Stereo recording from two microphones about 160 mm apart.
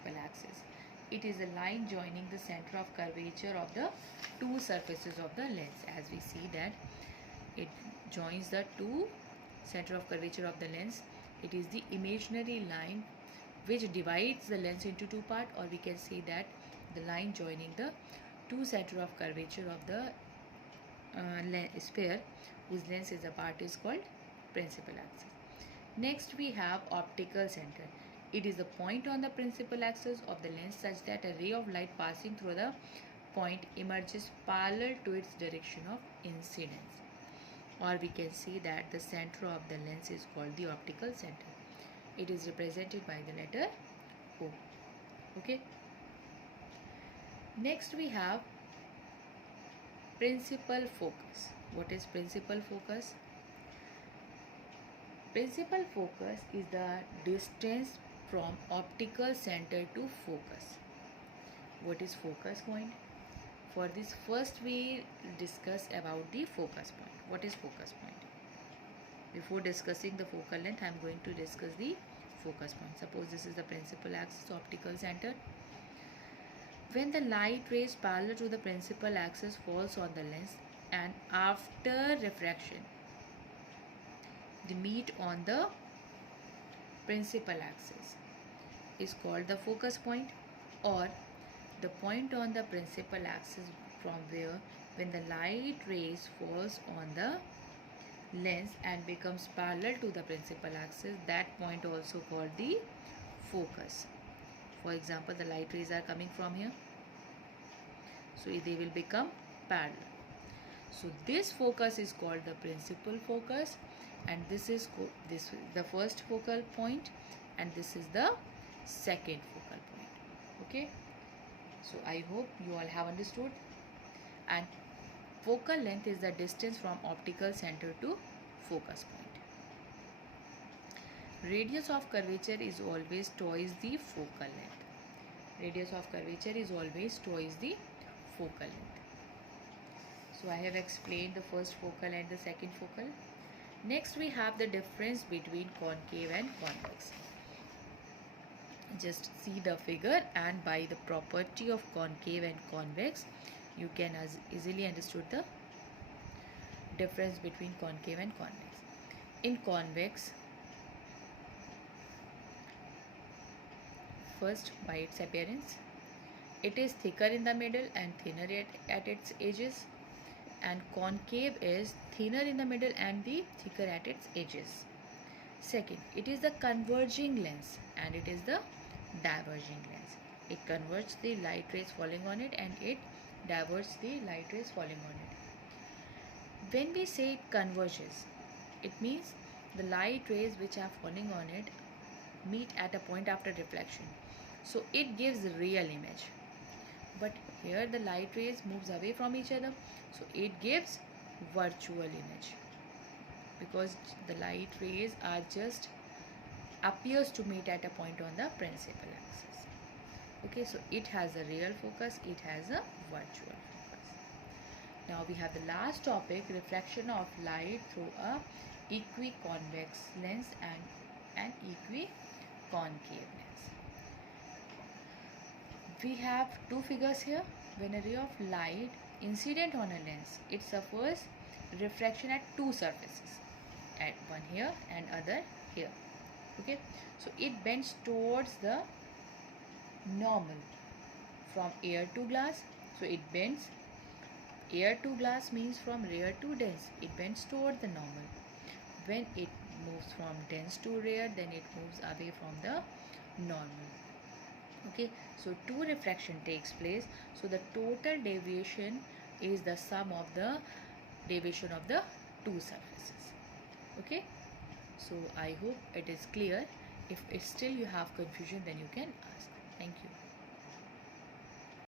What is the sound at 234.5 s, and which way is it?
Speech, 90° right.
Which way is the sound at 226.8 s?
90° right.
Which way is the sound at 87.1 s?
80° right.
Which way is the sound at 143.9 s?
90° right.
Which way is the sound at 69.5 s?
90° right.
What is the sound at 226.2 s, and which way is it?
Speech, 90° right.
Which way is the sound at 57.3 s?
90° right.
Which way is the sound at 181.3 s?
90° right.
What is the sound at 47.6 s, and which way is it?
A woman's voice, 80° right.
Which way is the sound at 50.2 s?
80° right.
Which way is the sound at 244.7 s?
90° right.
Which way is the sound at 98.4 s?
85° right.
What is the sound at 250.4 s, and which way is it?
Speech, 90° right.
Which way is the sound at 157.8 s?
90° right.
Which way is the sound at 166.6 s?
80° right.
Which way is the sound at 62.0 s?
90° right.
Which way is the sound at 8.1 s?
90° right.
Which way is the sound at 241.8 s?
85° right.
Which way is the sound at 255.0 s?
90° right.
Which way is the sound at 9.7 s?
90° right.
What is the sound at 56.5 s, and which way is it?
Speech, 80° right.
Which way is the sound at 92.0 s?
90° right.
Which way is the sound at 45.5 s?
90° right.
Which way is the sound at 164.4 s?
90° right.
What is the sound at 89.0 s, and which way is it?
A woman's voice, 90° right.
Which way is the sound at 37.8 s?
90° right.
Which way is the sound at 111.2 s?
90° right.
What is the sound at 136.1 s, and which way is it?
Speech, 80° right.